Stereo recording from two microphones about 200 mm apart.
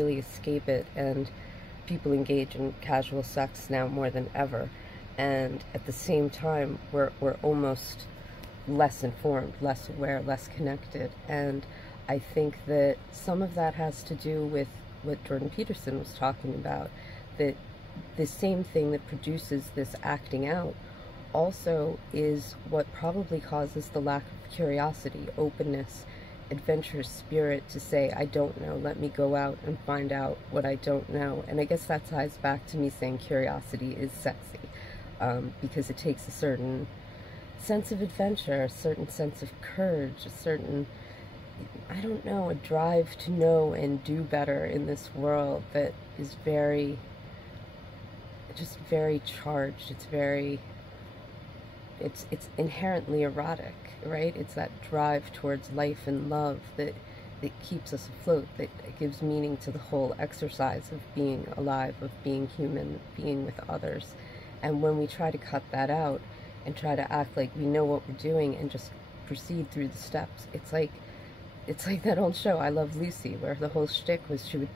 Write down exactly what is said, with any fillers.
really escape it, and people engage in casual sex now more than ever, and at the same time we're, we're almost less informed, less aware, less connected. And I think that some of that has to do with what Jordan Peterson was talking about, that the same thing that produces this acting out also is what probably causes the lack of curiosity, openness, adventurous spirit to say, I don't know, let me go out and find out what I don't know. And I guess that ties back to me saying curiosity is sexy, um, because it takes a certain sense of adventure, a certain sense of courage, a certain, I don't know, a drive to know and do better in this world that is very, just very charged. It's very, it's, it's inherently erotic, right? It's that drive towards life and love that, that keeps us afloat, that gives meaning to the whole exercise of being alive, of being human, being with others. And when we try to cut that out and try to act like we know what we're doing and just proceed through the steps, it's like, it's like that old show, I Love Lucy, where the whole shtick was she would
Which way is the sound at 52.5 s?
10° left (ahead or behind).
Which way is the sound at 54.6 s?
5° left (ahead or behind).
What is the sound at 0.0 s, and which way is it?
Speech, 5° left (ahead or behind).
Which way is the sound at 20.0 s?
10° left (ahead or behind).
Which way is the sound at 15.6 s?
20° left (ahead or behind).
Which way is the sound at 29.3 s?
5° left (ahead or behind).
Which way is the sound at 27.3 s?
10° left (ahead or behind).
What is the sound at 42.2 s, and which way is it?
Speech, 5° left (ahead or behind).